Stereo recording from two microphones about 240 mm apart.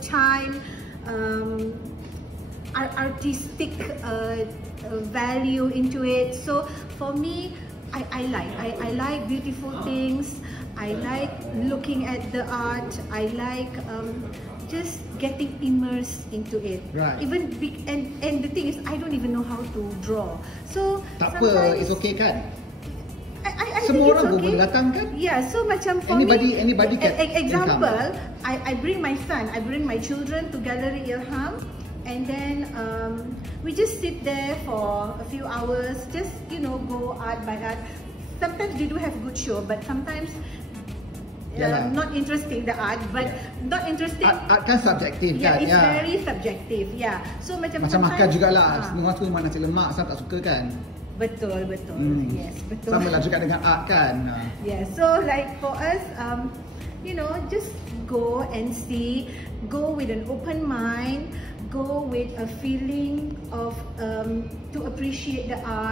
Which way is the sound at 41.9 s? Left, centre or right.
Centre.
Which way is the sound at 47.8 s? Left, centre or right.
Right.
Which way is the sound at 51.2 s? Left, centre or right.
Centre.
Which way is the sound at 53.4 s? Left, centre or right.
Right.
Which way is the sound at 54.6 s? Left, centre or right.
Centre.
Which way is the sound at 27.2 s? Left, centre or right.
Centre.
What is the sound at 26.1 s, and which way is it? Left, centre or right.
A woman's voice, centre.